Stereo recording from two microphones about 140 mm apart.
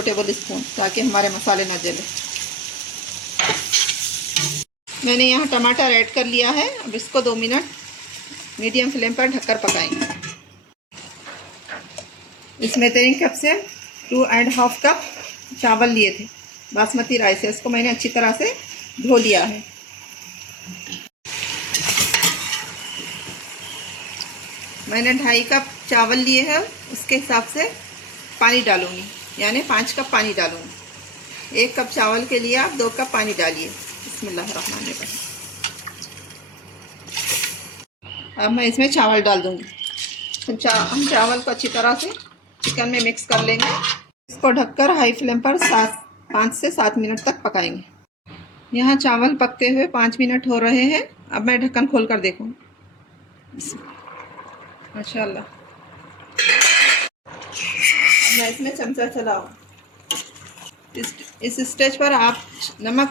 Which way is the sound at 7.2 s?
55° left (ahead or behind).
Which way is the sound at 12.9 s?
90° left.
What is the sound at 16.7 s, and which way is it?
Speech, 90° left.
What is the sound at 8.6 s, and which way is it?
Speech, 55° left (ahead or behind).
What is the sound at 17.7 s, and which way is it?
Speech, 70° left (ahead or behind).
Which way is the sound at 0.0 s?
60° left (ahead or behind).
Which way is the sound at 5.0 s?
85° left.